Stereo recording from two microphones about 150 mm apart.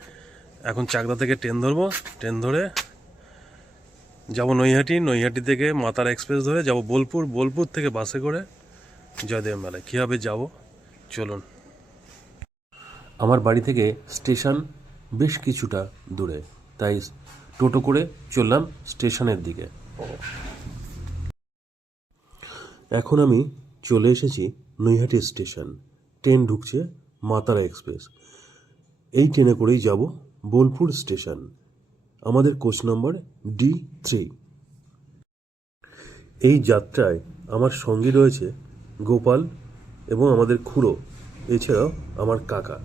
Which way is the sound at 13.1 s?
25° right (ahead or behind).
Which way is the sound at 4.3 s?
5° left (ahead or behind).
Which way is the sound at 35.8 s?
20° right (ahead or behind).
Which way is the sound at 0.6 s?
5° left (ahead or behind).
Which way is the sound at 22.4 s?
25° right (ahead or behind).